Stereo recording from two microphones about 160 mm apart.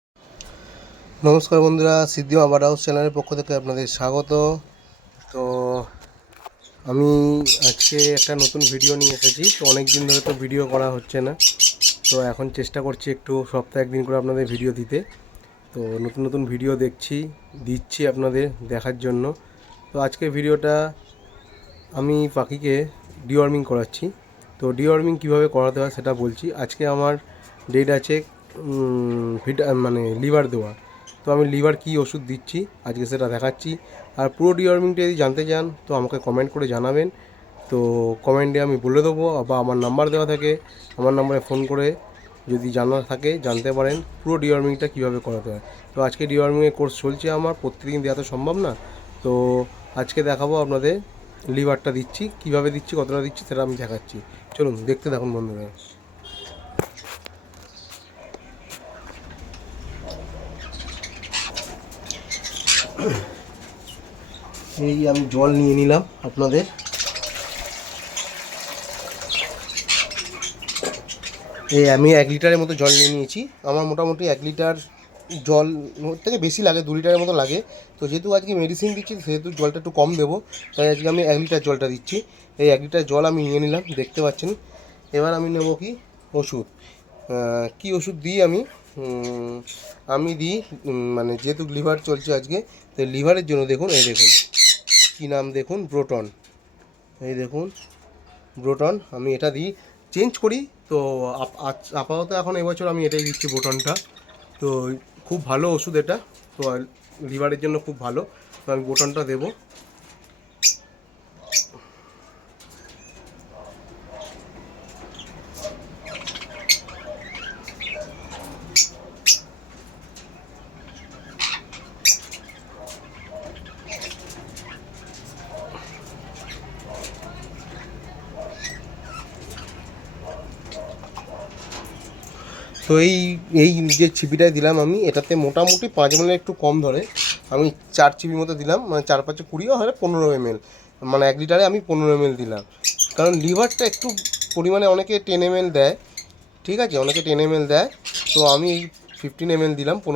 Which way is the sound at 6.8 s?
Centre (ahead or behind).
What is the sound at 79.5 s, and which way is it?
Speech, 15° right (ahead or behind).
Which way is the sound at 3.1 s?
35° right (ahead or behind).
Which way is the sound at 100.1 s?
10° left (ahead or behind).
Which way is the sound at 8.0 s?
10° left (ahead or behind).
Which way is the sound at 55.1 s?
5° right (ahead or behind).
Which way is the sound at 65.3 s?
35° left (ahead or behind).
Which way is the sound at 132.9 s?
Centre (ahead or behind).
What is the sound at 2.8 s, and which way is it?
Speech, 15° right (ahead or behind).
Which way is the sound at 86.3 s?
50° left (ahead or behind).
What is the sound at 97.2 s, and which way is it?
Speech, 10° right (ahead or behind).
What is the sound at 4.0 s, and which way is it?
Speech, 15° right (ahead or behind).